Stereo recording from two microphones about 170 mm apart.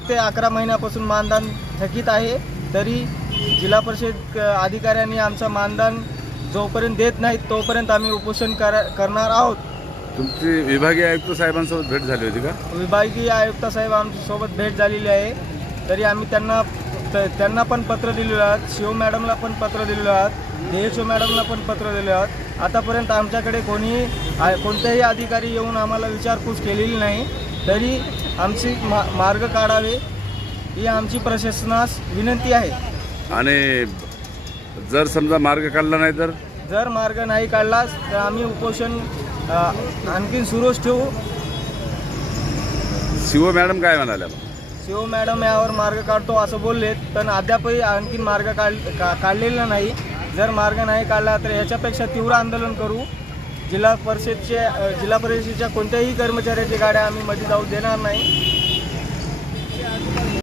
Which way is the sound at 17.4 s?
10° right (ahead or behind).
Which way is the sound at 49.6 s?
25° right (ahead or behind).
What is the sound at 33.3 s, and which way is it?
Speech, 15° right (ahead or behind).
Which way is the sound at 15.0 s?
30° right (ahead or behind).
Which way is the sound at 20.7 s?
30° right (ahead or behind).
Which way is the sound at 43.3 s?
10° right (ahead or behind).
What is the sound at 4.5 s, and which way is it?
Speech, 25° right (ahead or behind).